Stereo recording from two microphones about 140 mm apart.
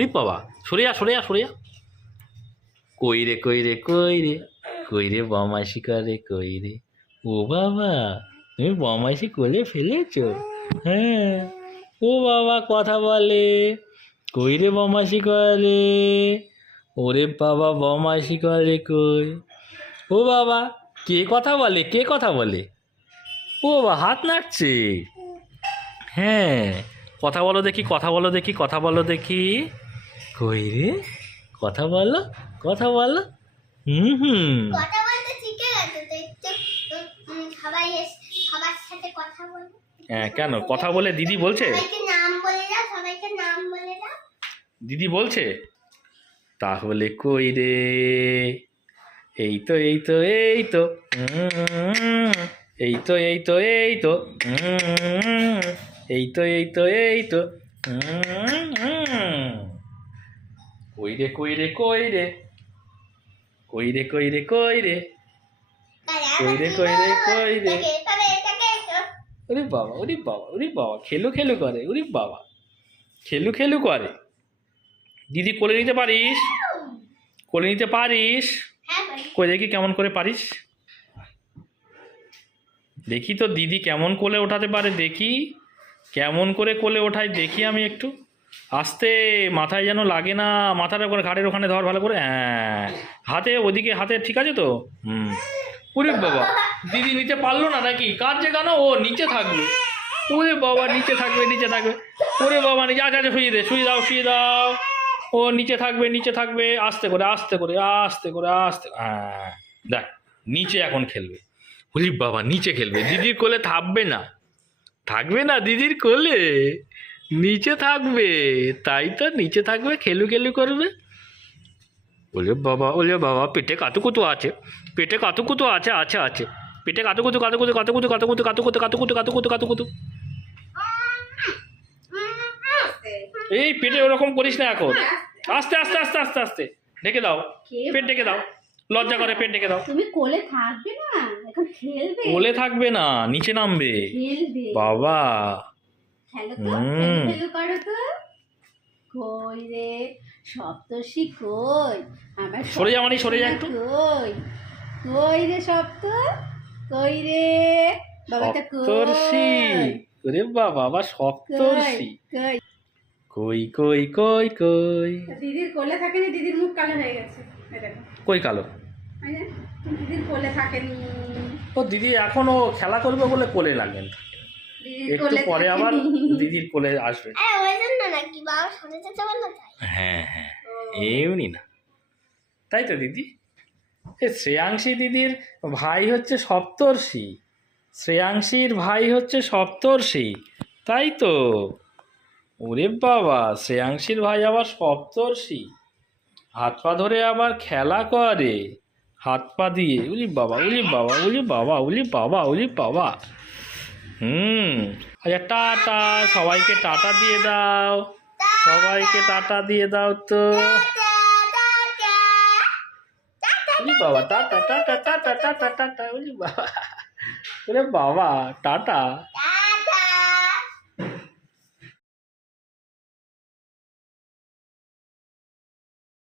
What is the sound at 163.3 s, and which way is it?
A woman's voice, 10° left (ahead or behind).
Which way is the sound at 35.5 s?
30° left (ahead or behind).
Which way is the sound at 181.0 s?
45° left (ahead or behind).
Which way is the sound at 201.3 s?
10° left (ahead or behind).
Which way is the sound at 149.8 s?
45° right (ahead or behind).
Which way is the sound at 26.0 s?
5° left (ahead or behind).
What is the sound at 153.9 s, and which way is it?
A woman's voice, 70° right (ahead or behind).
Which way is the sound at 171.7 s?
25° left (ahead or behind).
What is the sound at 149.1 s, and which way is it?
A woman's voice, 35° right (ahead or behind).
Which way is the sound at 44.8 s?
15° left (ahead or behind).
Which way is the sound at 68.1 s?
25° left (ahead or behind).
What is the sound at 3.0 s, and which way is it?
Speech, 15° left (ahead or behind).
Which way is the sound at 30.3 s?
20° left (ahead or behind).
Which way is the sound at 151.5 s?
65° right (ahead or behind).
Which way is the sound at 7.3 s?
50° left (ahead or behind).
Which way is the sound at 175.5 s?
25° left (ahead or behind).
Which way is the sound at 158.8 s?
10° left (ahead or behind).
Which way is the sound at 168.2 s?
10° left (ahead or behind).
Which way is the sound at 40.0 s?
10° left (ahead or behind).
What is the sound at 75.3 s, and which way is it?
A man's voice, centre (ahead or behind).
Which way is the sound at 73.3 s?
Centre (ahead or behind).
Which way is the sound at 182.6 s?
30° left (ahead or behind).